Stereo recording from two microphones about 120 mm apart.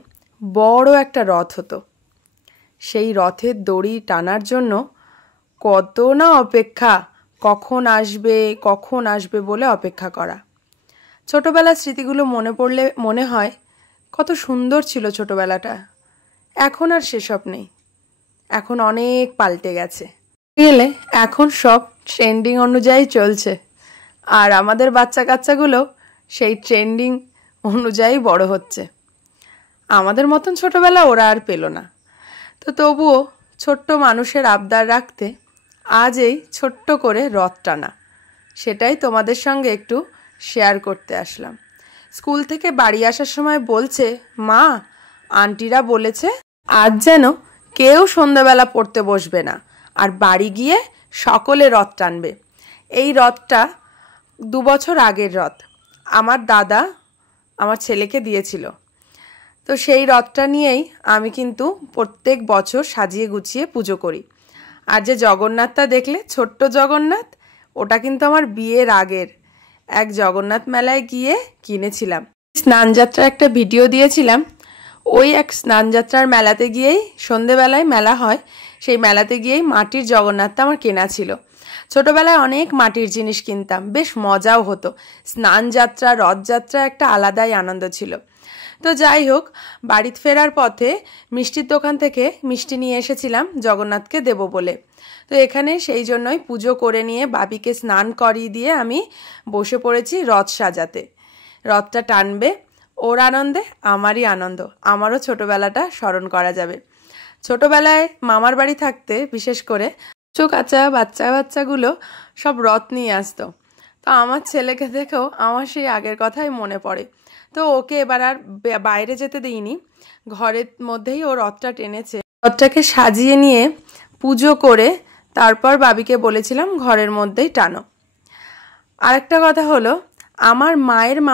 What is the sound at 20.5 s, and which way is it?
Speech, 40° left (ahead or behind).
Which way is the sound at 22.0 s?
35° left (ahead or behind).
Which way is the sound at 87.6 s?
30° left (ahead or behind).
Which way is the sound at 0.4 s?
30° left (ahead or behind).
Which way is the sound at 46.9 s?
25° left (ahead or behind).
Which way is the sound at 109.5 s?
30° left (ahead or behind).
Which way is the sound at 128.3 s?
30° left (ahead or behind).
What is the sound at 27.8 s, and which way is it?
A woman's voice, 30° left (ahead or behind).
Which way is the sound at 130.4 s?
30° left (ahead or behind).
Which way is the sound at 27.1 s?
20° left (ahead or behind).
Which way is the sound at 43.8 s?
30° left (ahead or behind).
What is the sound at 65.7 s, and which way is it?
A woman's voice, 30° left (ahead or behind).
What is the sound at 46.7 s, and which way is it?
Speech, 45° left (ahead or behind).